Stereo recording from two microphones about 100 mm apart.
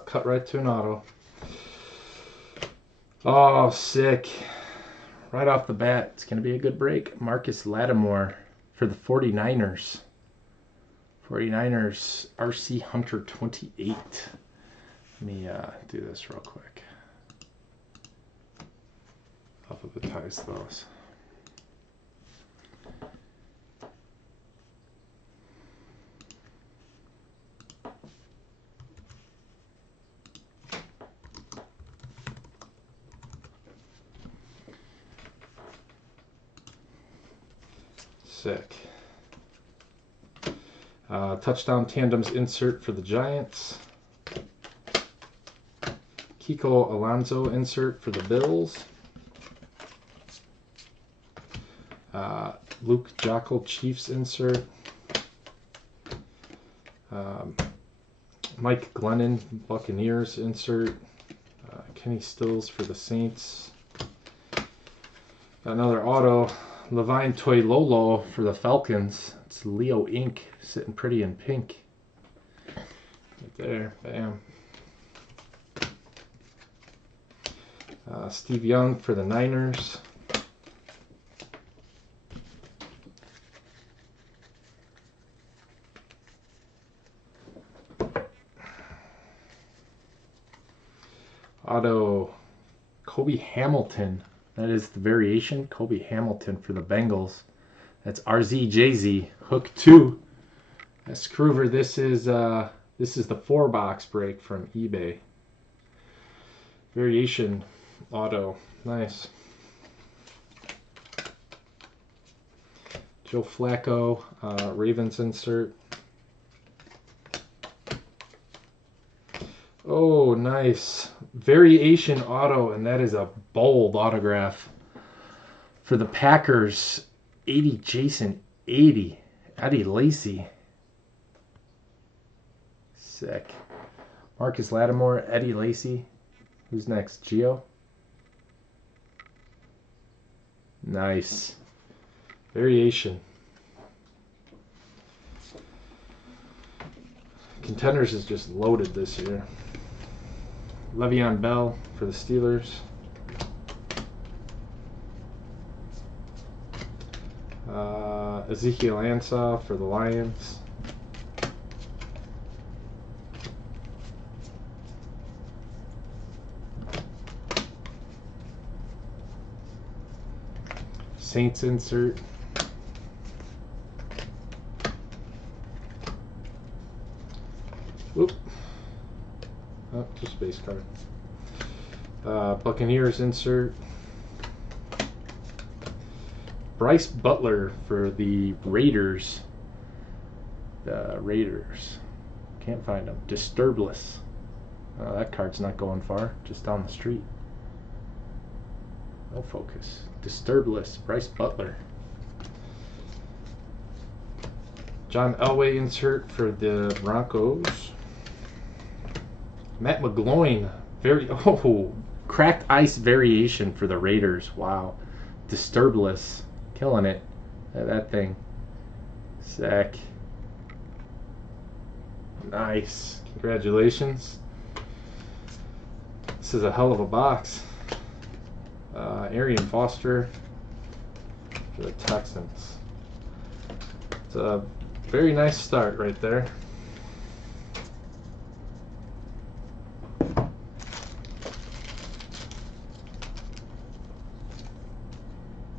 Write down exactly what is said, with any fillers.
cut right to an auto. Oh, sick. Right off the bat, it's going to be a good break. Marcus Lattimore for the forty-niners. forty-niners, R C Hunter twenty-eight. Let me uh, do this real quick. Alphabetize those. Sick. Uh, touchdown tandems insert for the Giants. Kiko Alonso insert for the Bills. Uh, Luke Joeckel Chiefs insert. Um, Mike Glennon Buccaneers insert. Uh, Kenny Stills for the Saints. Another auto. Levine Toilolo for the Falcons. It's Leo Ink, sitting pretty in pink. Right there, bam. Uh, Steve Young for the Niners. Auto Kobe Hamilton. That is the variation. Kobe Hamilton for the Bengals. That's R Z J Z. Hook two. S. Kruver, this is uh, this is the four box break from eBay. Variation auto. Nice. Joe Flacco, uh, Ravens insert. Oh, nice. Variation auto, and that is a bold autograph. For the Packers, eighty Jason eighty. Eddie Lacy. Sick. Marcus Lattimore, Eddie Lacy. Who's next? Gio? Nice. Variation. Contenders is just loaded this year. Le'Veon Bell for the Steelers. Uh, Ezekiel Ansah for the Lions. Saints insert. Whoop. Oh, just base card. Uh, Buccaneers insert. Bryce Butler for the Raiders. The Raiders. Can't find him. Disturbless. Uh, that card's not going far. Just down the street. No focus. Disturbless. Bryce Butler. John Elway insert for the Broncos. Matt McGloin, very oh, cracked ice variation for the Raiders. Wow, Disturbless, killing it. That, that thing, sick. Nice, congratulations. This is a hell of a box. Uh, Arian Foster for the Texans. It's a very nice start right there.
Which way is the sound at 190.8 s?
15° right (ahead or behind).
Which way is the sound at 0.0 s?
5° right (ahead or behind).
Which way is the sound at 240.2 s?
25° left (ahead or behind).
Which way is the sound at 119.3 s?
5° right (ahead or behind).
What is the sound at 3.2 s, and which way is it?
Speech, 5° right (ahead or behind).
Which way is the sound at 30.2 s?
25° left (ahead or behind).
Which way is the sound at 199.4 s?
15° right (ahead or behind).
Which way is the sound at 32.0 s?
20° left (ahead or behind).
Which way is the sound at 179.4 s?
5° right (ahead or behind).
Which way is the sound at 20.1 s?
10° right (ahead or behind).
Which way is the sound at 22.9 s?
5° right (ahead or behind).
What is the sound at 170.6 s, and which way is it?
Typing, 5° right (ahead or behind).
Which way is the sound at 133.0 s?
15° right (ahead or behind).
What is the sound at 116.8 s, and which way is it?
Typewriter, centre (ahead or behind).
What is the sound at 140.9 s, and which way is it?
Speech, 20° right (ahead or behind).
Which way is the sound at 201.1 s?
15° right (ahead or behind).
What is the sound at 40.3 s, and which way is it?
Speech, centre (ahead or behind).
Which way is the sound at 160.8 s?
Centre (ahead or behind).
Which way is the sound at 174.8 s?
Centre (ahead or behind).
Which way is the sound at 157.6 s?
Centre (ahead or behind).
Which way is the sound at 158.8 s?
5° right (ahead or behind).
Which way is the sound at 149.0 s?
5° right (ahead or behind).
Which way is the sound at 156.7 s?
Centre (ahead or behind).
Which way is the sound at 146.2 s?
Centre (ahead or behind).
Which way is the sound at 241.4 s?
Centre (ahead or behind).